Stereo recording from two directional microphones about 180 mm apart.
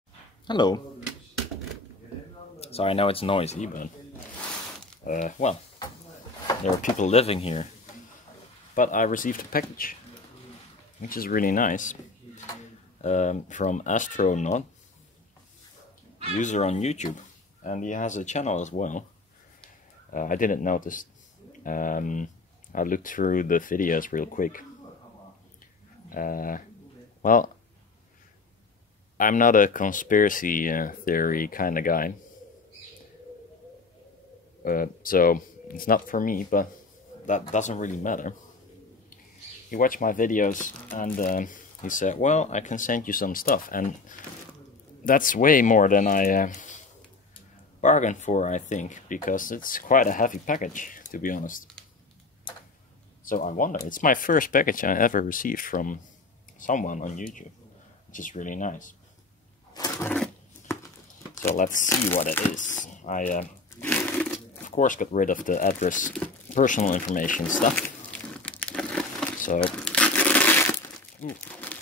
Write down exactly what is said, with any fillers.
Hello. So I know it's noisy, but uh, well, there are people living here. But I received a package, which is really nice, um, from Astronaut, user on YouTube, and he has a channel as well. Uh, I didn't notice. Um, I looked through the videos real quick. Uh, well, I'm not a conspiracy uh, theory kind of guy, uh, so it's not for me, but that doesn't really matter. He watched my videos and uh, he said, well, I can send you some stuff, and that's way more than I uh, bargained for, I think, because it's quite a heavy package, to be honest. So I wonder, it's my first package I ever received from someone on YouTube, which is really nice. So let's see what it is. I, uh, of course, got rid of the address, personal information stuff. So, ooh,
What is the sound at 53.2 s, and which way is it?
Speech, 50° left (ahead or behind).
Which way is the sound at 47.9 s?
40° left (ahead or behind).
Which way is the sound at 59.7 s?
20° left (ahead or behind).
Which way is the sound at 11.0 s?
50° left (ahead or behind).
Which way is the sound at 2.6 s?
35° left (ahead or behind).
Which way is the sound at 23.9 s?
50° left (ahead or behind).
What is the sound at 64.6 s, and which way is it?
Speech, 45° left (ahead or behind).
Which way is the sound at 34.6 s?
50° left (ahead or behind).